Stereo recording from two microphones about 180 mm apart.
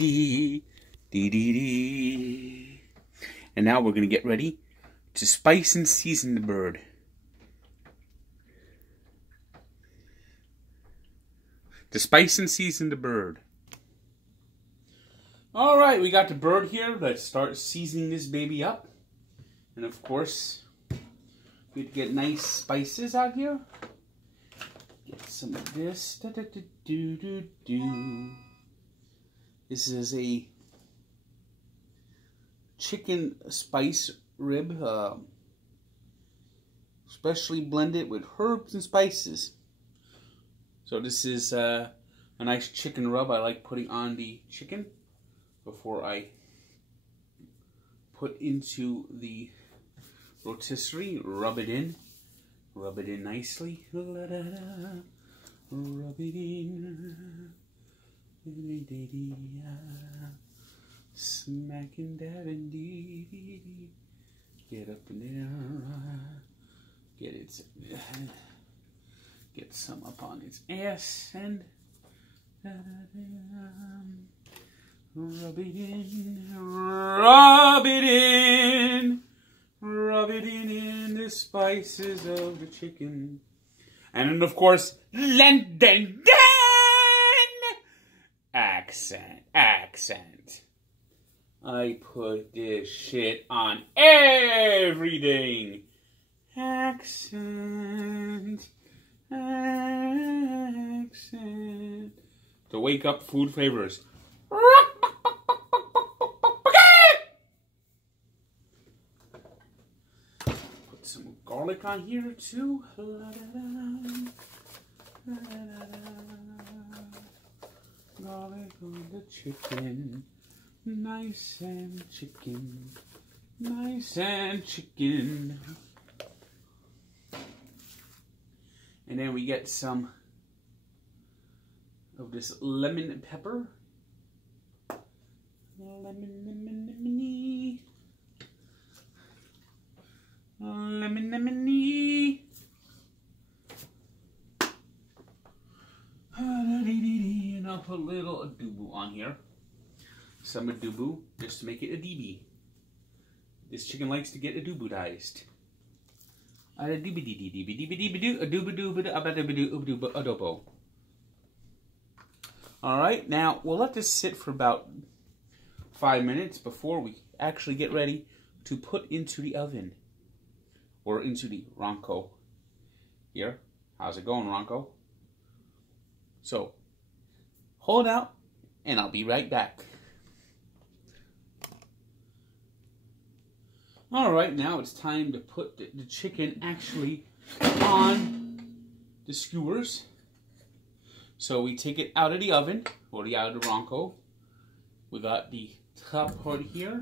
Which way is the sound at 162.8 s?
20° right (ahead or behind).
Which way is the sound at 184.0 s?
20° right (ahead or behind).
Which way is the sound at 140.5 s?
10° right (ahead or behind).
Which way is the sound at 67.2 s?
20° right (ahead or behind).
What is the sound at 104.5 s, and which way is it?
Chicken, 10° right (ahead or behind).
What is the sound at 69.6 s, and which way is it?
Music, 15° right (ahead or behind).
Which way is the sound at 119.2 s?
10° right (ahead or behind).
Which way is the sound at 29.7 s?
20° right (ahead or behind).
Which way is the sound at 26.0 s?
20° right (ahead or behind).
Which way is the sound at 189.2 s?
30° right (ahead or behind).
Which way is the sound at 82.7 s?
15° right (ahead or behind).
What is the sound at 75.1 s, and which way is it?
Music, 10° right (ahead or behind).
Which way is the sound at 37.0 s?
25° right (ahead or behind).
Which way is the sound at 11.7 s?
Centre (ahead or behind).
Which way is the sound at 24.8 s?
5° left (ahead or behind).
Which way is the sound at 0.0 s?
20° left (ahead or behind).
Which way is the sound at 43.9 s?
15° right (ahead or behind).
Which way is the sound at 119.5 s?
5° left (ahead or behind).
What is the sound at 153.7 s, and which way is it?
Speech, 10° right (ahead or behind).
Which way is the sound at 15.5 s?
25° right (ahead or behind).